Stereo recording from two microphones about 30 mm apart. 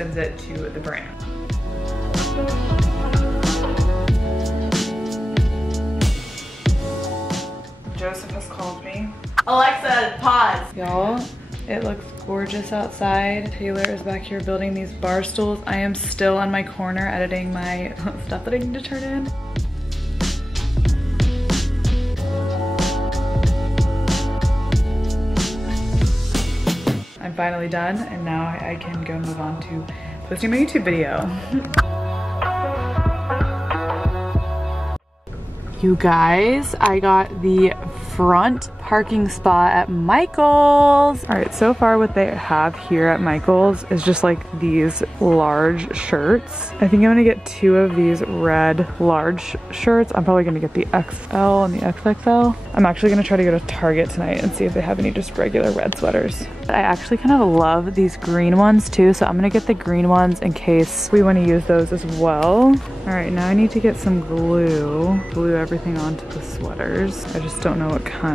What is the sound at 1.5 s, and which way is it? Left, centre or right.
Music, centre.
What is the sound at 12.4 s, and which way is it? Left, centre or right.
Speech, centre.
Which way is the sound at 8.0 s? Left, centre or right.
Centre.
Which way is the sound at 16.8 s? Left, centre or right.
Centre.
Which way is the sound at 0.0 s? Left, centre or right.
Centre.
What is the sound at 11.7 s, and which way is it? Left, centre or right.
A woman's voice, left.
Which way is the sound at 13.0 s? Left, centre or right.
Left.